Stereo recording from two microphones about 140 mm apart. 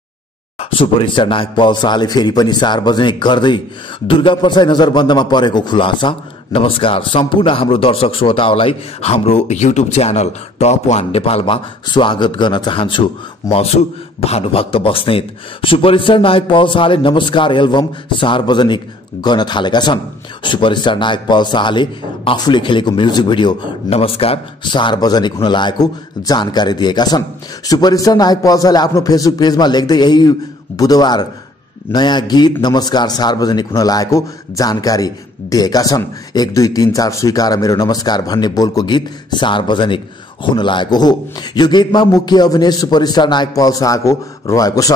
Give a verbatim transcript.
Superstar नायक पल शाहले फेरि पनि सार्वजनिक गर्दै दुर्गा प्रसाई नजरबन्दमा परेको खुलासा। नमस्कार सम्पूर्ण हाम्रो दर्शक श्रोताहरूलाई हाम्रो युट्युब च्यानल टप वान नेपालमा स्वागत गर्न चाहन्छु। म छु भानुभक्त बस्नेत। सुपरस्टार नायक पल शाहले नमस्कार एल्बम सार्वजनिक गर्न थालेका छन्। सुपरस्टार नायक पल शाहले आफूले खेलेको म्युजिक भिडियो नमस्कार सार्वजनिक हुन लागेको जानकारी दिएका छन्। सुपरस्टार नायक पल शाहले आफ्नो फेसबुक पेजमा लेख्दै यही बुधबार नयाँ गीत नमस्कार सार्वजनिक हुन लागेको जानकारी दिएका छन्। एक दुई तीन चार स्वीकार मेरो नमस्कार भन्ने बोलको गीत सार्वजनिक हुन लागेको हो। यो गीतमा मुख्य अभिनय सुपरस्टार नायक पल शाहको रहेको छ।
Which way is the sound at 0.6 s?
40° left (ahead or behind).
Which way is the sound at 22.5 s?
35° left (ahead or behind).